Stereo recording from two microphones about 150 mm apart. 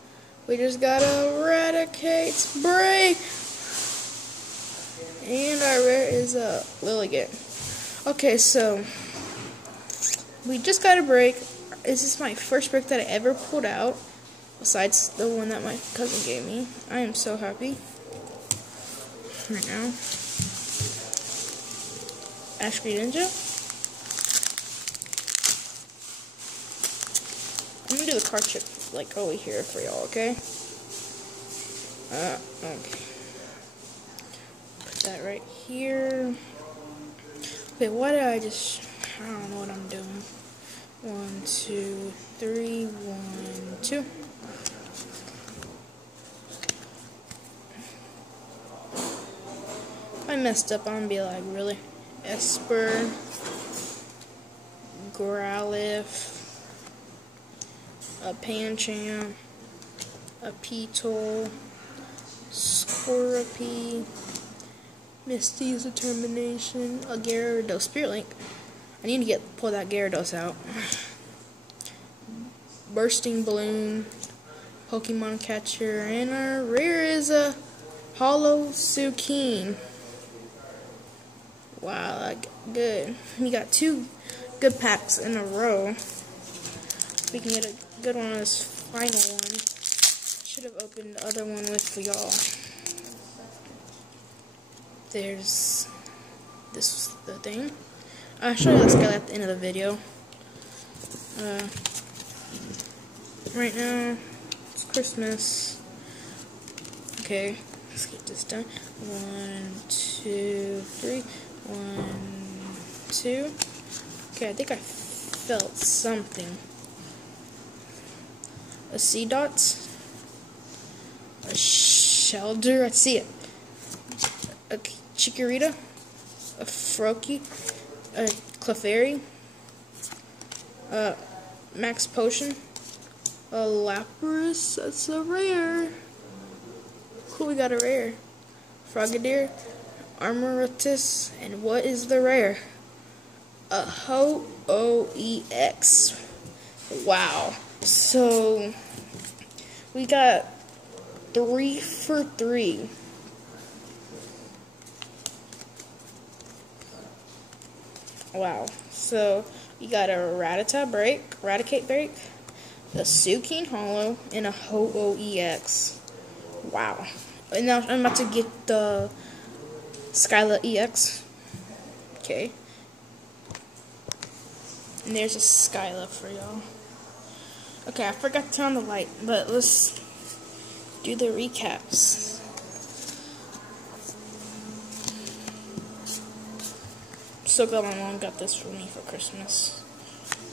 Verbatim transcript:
We just gotta eradicate Bray. And our rare is uh, Lilligant. Okay, so we just got a break. This is my first break that I ever pulled out, besides the one that my cousin gave me. I am so happy right now. Ash Green Ninja. I'm gonna do the card trick like over here for y'all, okay? Uh, okay. Put that right here. Okay, why did I just? I don't know what I'm doing. One, two, three, one, two. I messed up. I'm gonna be like, really? Esper, Growlithe, a Pancham, a Petal, Scorpy, Misty's Determination, a Gyarados, Spirit Link. I need to get pull that Gyarados out. Bursting Balloon, Pokemon Catcher, and our rare is a Hollow Suicune. Wow, like good. We got two good packs in a row. We can get a good one on this final one. Should have opened the other one with y'all. There's this was the thing. I'll show you this guy at the end of the video. Uh, right now, it's Christmas. Okay, let's get this done. One, two, three. One, two. Okay, I think I felt something. A Seedot. A Shelter. I see it. A Chikorita. A Froakie. A Clefairy. A Max Potion. A Lapras. That's a rare. Cool, we got a rare. Frogadier. Armoritus, and what is the rare? A Ho-Oh-E-X. Wow. So, we got three for three. Wow. So, we got a Rattata break, Raticate break, a Suicune Hollow, and a Ho-Oh-E-X. Wow. And now I'm about to get the Skyla E X. Okay. And there's a Skyla for y'all. Okay, I forgot to turn on the light, but let's do the recaps. So glad my mom got this for me for Christmas.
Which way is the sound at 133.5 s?
Centre (ahead or behind).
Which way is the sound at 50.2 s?
Centre (ahead or behind).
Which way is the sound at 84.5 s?
10° left (ahead or behind).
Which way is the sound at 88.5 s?
Centre (ahead or behind).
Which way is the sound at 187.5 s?
5° right (ahead or behind).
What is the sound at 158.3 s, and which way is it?
A woman's voice, centre (ahead or behind).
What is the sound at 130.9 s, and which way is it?
Speech, 5° left (ahead or behind).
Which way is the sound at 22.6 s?
5° left (ahead or behind).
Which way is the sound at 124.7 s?
Centre (ahead or behind).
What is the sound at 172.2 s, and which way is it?
Speech, centre (ahead or behind).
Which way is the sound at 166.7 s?
Centre (ahead or behind).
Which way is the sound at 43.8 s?
Centre (ahead or behind).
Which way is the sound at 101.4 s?
5° right (ahead or behind).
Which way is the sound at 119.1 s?
Centre (ahead or behind).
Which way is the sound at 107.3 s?
Centre (ahead or behind).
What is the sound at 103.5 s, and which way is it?
Speech, 5° left (ahead or behind).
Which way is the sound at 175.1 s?
Centre (ahead or behind).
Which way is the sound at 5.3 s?
5° right (ahead or behind).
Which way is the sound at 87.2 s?
Centre (ahead or behind).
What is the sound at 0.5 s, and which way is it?
Child singing, centre (ahead or behind).